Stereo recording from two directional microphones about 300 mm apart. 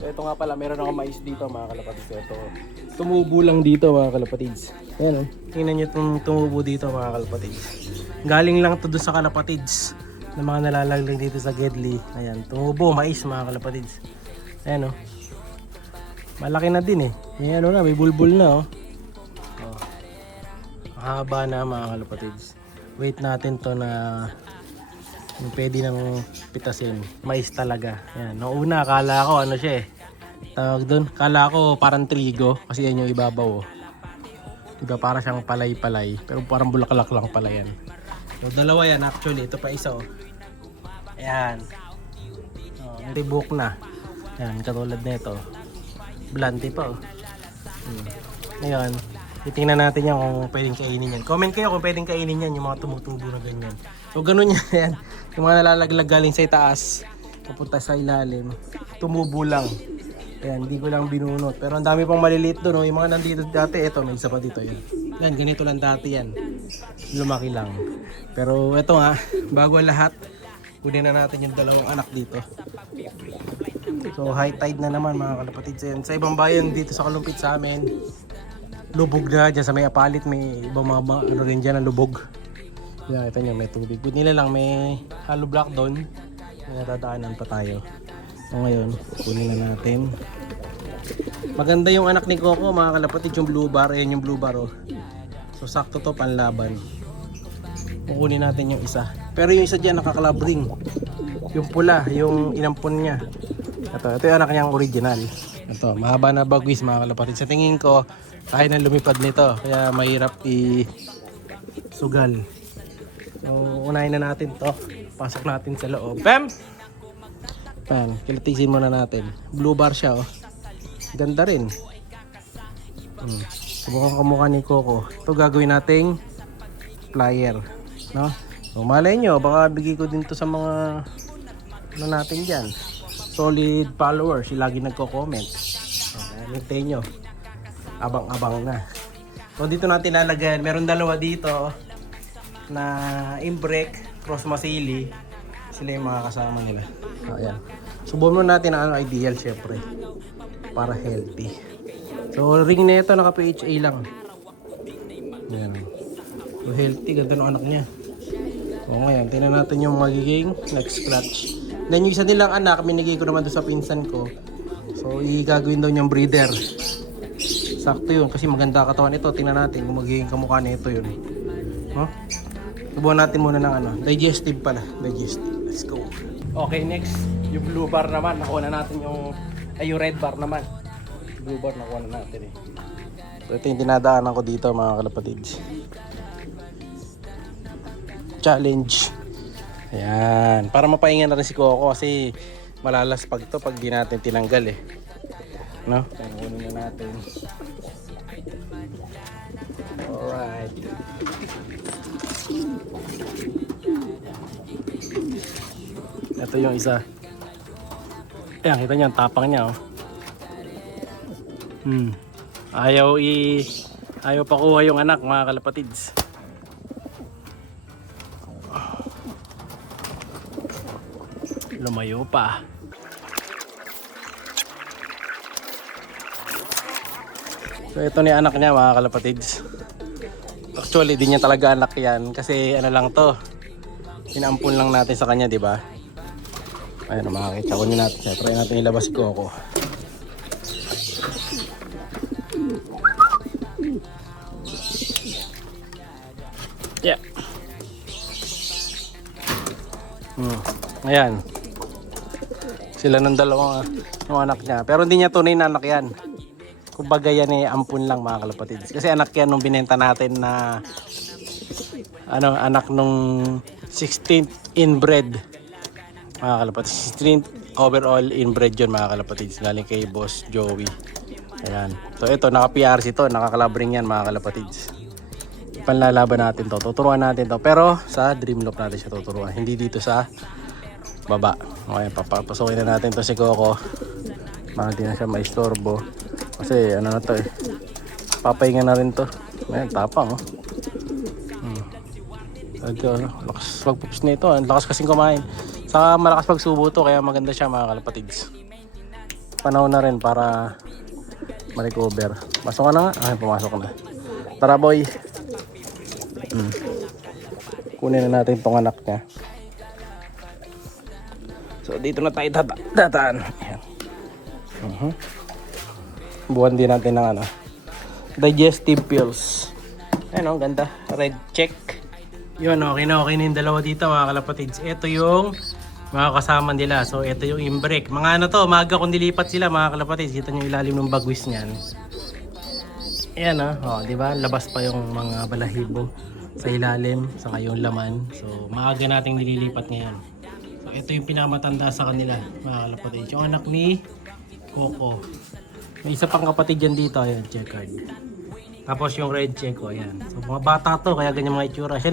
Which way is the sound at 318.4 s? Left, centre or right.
Centre.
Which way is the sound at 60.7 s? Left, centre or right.
Centre.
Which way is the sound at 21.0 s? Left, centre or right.
Centre.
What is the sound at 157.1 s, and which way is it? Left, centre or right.
A man's voice, right.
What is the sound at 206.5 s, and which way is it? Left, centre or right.
A man's voice, right.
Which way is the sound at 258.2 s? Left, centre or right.
Centre.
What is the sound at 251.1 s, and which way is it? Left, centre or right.
Speech, centre.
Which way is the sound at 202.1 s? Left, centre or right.
Centre.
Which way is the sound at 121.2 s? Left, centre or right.
Centre.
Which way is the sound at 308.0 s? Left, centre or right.
Centre.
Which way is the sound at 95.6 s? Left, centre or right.
Centre.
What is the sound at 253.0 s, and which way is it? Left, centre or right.
Speech, right.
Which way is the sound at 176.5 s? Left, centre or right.
Centre.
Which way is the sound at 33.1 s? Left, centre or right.
Left.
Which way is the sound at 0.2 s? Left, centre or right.
Centre.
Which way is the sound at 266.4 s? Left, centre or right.
Centre.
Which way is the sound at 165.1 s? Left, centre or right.
Centre.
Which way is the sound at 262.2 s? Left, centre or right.
Centre.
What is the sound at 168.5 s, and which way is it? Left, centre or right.
Speech, left.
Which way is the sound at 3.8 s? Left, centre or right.
Centre.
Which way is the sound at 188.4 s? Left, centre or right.
Centre.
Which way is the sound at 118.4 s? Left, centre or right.
Right.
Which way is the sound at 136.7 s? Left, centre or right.
Centre.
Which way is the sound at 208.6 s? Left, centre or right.
Right.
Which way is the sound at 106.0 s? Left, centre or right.
Right.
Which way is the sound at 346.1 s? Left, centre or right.
Centre.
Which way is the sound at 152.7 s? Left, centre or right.
Right.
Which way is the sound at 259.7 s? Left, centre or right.
Right.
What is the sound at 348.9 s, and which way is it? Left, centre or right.
A man's voice, centre.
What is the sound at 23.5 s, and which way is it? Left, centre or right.
Speech, centre.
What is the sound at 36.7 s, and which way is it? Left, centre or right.
A man's voice, left.